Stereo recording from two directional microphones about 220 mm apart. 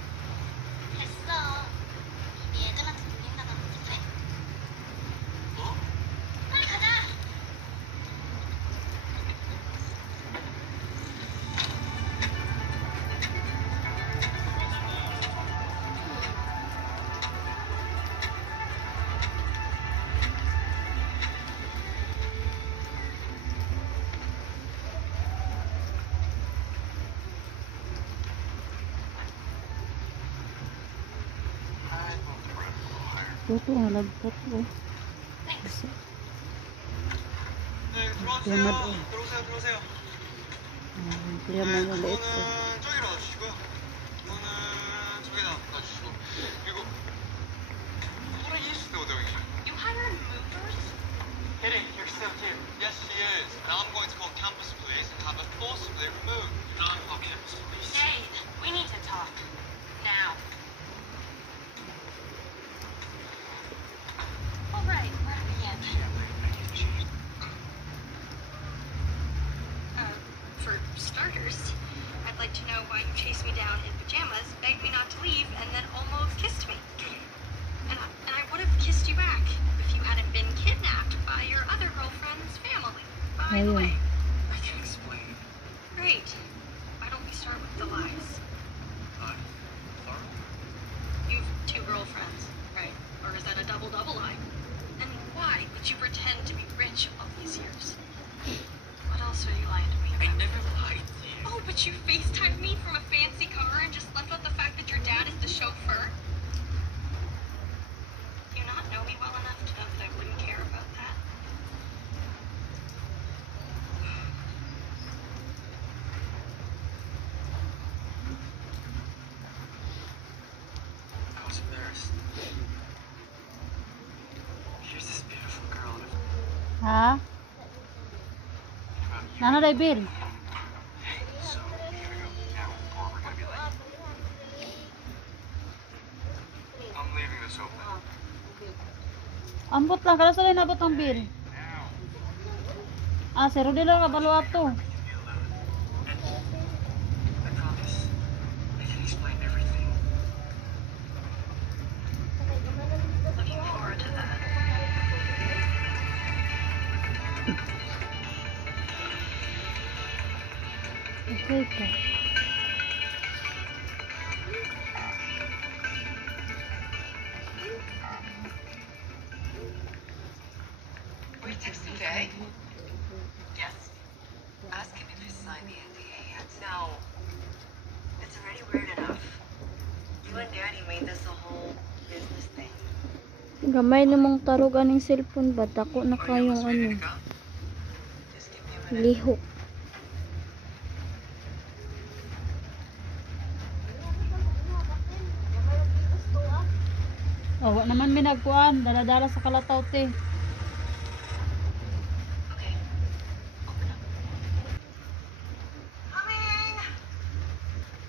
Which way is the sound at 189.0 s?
Centre (ahead or behind).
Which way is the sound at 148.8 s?
10° left (ahead or behind).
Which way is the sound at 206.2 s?
15° left (ahead or behind).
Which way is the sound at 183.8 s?
5° right (ahead or behind).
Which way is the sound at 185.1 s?
5° right (ahead or behind).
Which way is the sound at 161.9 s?
5° left (ahead or behind).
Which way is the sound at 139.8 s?
25° left (ahead or behind).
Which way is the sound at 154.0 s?
5° left (ahead or behind).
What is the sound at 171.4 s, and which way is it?
Television, 5° left (ahead or behind).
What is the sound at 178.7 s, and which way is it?
Music, 5° left (ahead or behind).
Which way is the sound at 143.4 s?
25° left (ahead or behind).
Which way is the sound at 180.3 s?
5° left (ahead or behind).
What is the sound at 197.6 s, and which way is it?
Speech, 35° left (ahead or behind).